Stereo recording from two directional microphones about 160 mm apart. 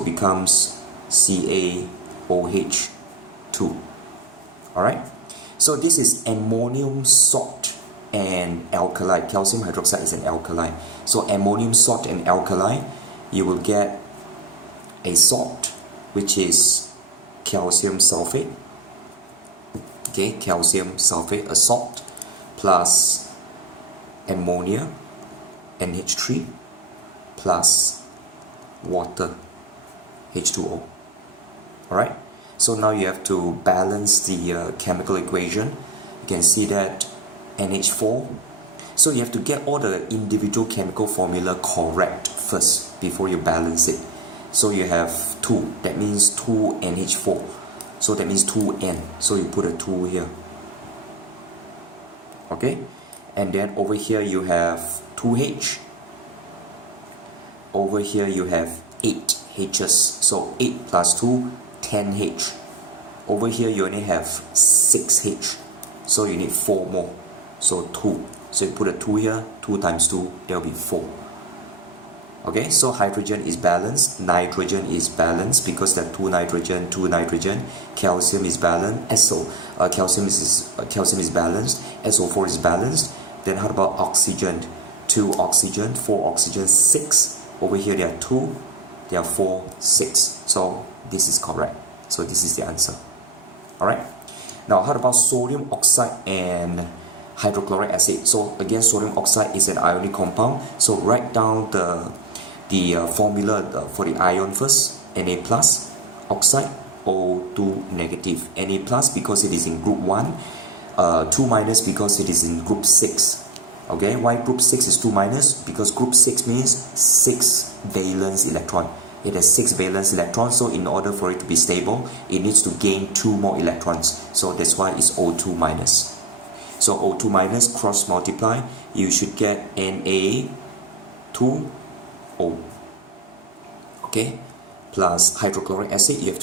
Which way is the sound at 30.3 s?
20° right (ahead or behind).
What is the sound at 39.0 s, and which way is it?
Speech, 30° right (ahead or behind).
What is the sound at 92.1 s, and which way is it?
Speech, 20° right (ahead or behind).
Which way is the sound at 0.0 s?
30° right (ahead or behind).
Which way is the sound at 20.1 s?
30° right (ahead or behind).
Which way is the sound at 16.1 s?
30° right (ahead or behind).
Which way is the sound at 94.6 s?
25° right (ahead or behind).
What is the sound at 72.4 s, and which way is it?
Speech, 25° right (ahead or behind).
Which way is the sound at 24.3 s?
30° right (ahead or behind).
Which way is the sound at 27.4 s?
30° right (ahead or behind).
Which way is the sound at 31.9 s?
25° right (ahead or behind).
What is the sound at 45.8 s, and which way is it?
Speech, 25° right (ahead or behind).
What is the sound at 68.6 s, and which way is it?
Speech, 25° right (ahead or behind).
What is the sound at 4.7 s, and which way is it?
Speech, 25° right (ahead or behind).